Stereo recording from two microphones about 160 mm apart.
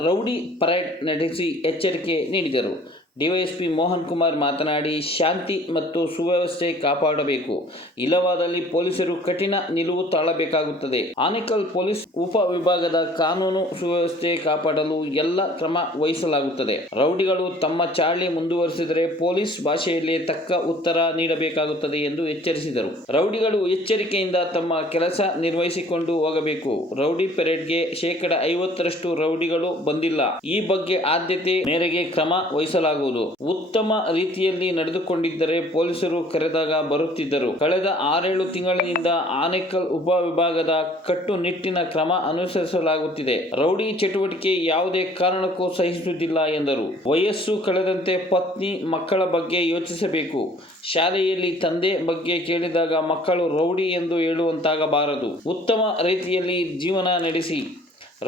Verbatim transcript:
Rowdy parade ನಡೆಸಿ ಎಚ್ಚರಿಕೆ ನೀಡಿದರು. ಡಿವೈಎಸ್ಪಿ ಮೋಹನ್ ಕುಮಾರ್ ಮಾತನಾಡಿ, ಶಾಂತಿ ಮತ್ತು ಸುವ್ಯವಸ್ಥೆ ಕಾಪಾಡಬೇಕು, ಇಲ್ಲವಾದಲ್ಲಿ ಪೊಲೀಸರು ಕಠಿಣ ನಿಲುವು ತಾಳಬೇಕಾಗುತ್ತದೆ. ಆನೇಕಲ್ ಪೊಲೀಸ್ ಉಪ ವಿಭಾಗದ ಕಾನೂನು ಸುವ್ಯವಸ್ಥೆ ಕಾಪಾಡಲು ಎಲ್ಲ ಕ್ರಮ ವಹಿಸಲಾಗುತ್ತದೆ. ರೌಡಿಗಳು ತಮ್ಮ ಚಾಳಿ ಮುಂದುವರಿಸಿದರೆ ಪೊಲೀಸ್ ಭಾಷೆಯಲ್ಲಿ ತಕ್ಕ ಉತ್ತರ ನೀಡಬೇಕಾಗುತ್ತದೆ ಎಂದು ಎಚ್ಚರಿಸಿದರು. ರೌಡಿಗಳು ಎಚ್ಚರಿಕೆಯಿಂದ ತಮ್ಮ ಕೆಲಸ ನಿರ್ವಹಿಸಿಕೊಂಡು ಹೋಗಬೇಕು. ರೌಡಿ ಪರೇಡ್ಗೆ ಶೇಕಡ ಐವತ್ತರಷ್ಟು ರೌಡಿಗಳು ಬಂದಿಲ್ಲ. ಈ ಬಗ್ಗೆ ಆದ್ಯತೆ ಮೇರೆಗೆ ಕ್ರಮ ವಹಿಸಲಾಗುವುದು. ಉತ್ತಮ ರೀತಿಯಲ್ಲಿ ನಡೆದುಕೊಂಡಿದ್ದರೆ ಪೊಲೀಸರು ಕರೆದಾಗ ಬರುತ್ತಿದ್ದರು. ಕಳೆದ ಆರೇಳು ತಿಂಗಳಿನಿಂದ ಆನೇಕಲ್ ಉಪವಿಭಾಗದ ಕಟ್ಟುನಿಟ್ಟಿನ ಕ್ರಮ ಅನುಸರಿಸಲಾಗುತ್ತಿದೆ. ರೌಡಿ ಚಟುವಟಿಕೆ ಯಾವುದೇ ಕಾರಣಕ್ಕೂ ಸಹಿಸುವುದಿಲ್ಲ ಎಂದರು. ವಯಸ್ಸು ಕಳೆದಂತೆ ಪತ್ನಿ, ಮಕ್ಕಳ ಬಗ್ಗೆ ಯೋಚಿಸಬೇಕು. ಶಾಲೆಯಲ್ಲಿ ತಂದೆ ಬಗ್ಗೆ ಕೇಳಿದಾಗ ಮಕ್ಕಳು ರೌಡಿ ಎಂದು ಹೇಳುವಂತಾಗಬಾರದು. ಉತ್ತಮ ರೀತಿಯಲ್ಲಿ ಜೀವನ ನಡೆಸಿ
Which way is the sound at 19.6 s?
35° left (ahead or behind).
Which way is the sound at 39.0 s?
35° left (ahead or behind).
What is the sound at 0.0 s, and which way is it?
Speech, 35° left (ahead or behind).